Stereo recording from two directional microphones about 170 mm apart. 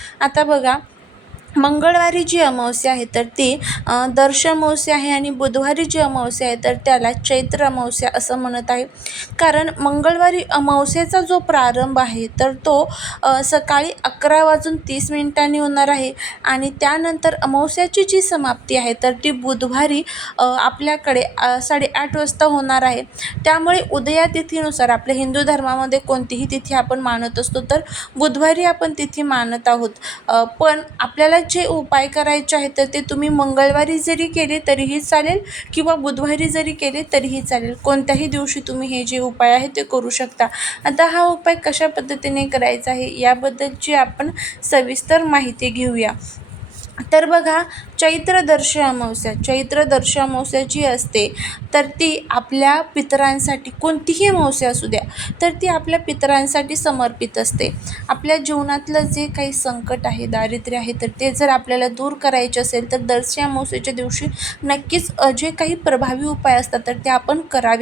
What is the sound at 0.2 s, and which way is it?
Speech, centre (ahead or behind).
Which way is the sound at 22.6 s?
Centre (ahead or behind).